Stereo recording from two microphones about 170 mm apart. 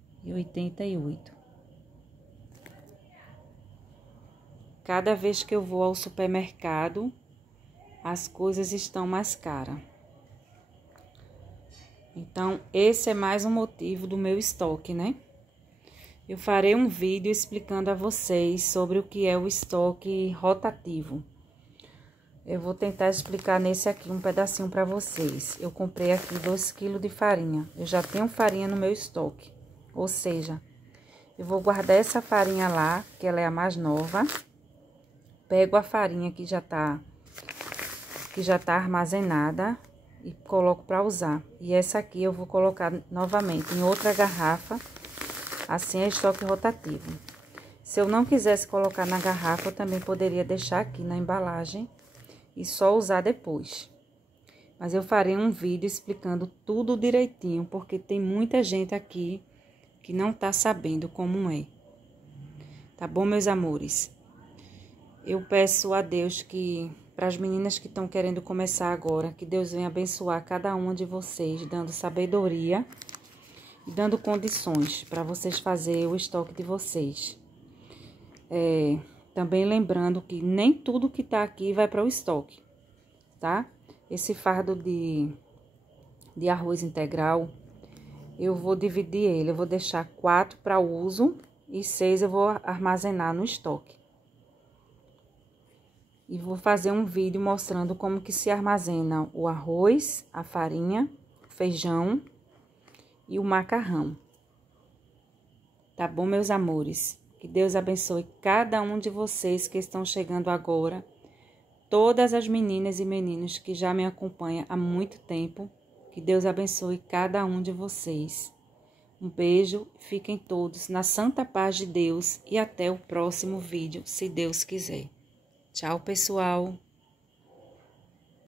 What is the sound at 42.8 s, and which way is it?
A woman's voice, 5° right (ahead or behind).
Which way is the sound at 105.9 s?
5° right (ahead or behind).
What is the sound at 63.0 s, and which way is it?
A woman's voice, 5° right (ahead or behind).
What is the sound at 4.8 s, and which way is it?
Speech, 5° right (ahead or behind).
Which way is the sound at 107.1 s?
10° right (ahead or behind).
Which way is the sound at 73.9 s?
10° right (ahead or behind).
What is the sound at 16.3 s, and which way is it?
A woman's voice, 5° right (ahead or behind).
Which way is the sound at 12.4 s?
5° right (ahead or behind).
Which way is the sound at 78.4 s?
10° right (ahead or behind).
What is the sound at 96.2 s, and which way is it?
A woman's voice, 5° right (ahead or behind).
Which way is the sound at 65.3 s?
10° right (ahead or behind).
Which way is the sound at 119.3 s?
10° right (ahead or behind).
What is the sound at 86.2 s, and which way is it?
Speech, 10° right (ahead or behind).